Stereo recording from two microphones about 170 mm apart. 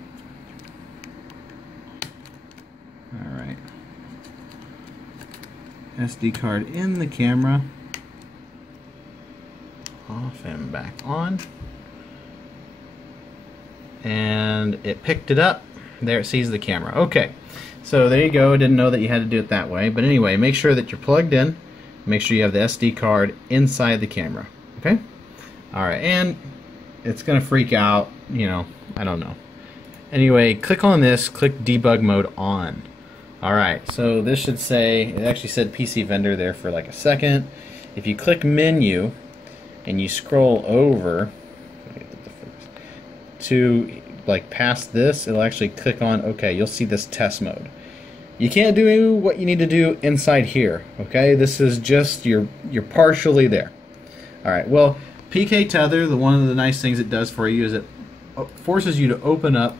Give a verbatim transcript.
All right. S D card in the camera. Off and back on. And it picked it up. There, it sees the camera. Okay. So there you go. I didn't know that you had to do it that way. But anyway, make sure that you're plugged in. Make sure you have the S D card inside the camera. Okay? Alright, and it's going to freak out, you know, I don't know. Anyway, click on this, click debug mode on. Alright, so this should say, it actually said P C vendor there for like a second. If you click menu and you scroll over to like past this, it'll actually click on OK, you'll see this test mode. You can't do what you need to do inside here, okay? This is just, you're, you're partially there. Alright, well, P K Tether, the one of the nice things it does for you is it forces you to open up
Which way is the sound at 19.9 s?
5° right (ahead or behind).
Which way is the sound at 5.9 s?
25° right (ahead or behind).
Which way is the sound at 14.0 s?
5° right (ahead or behind).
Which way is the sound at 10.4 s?
Centre (ahead or behind).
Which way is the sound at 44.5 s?
5° right (ahead or behind).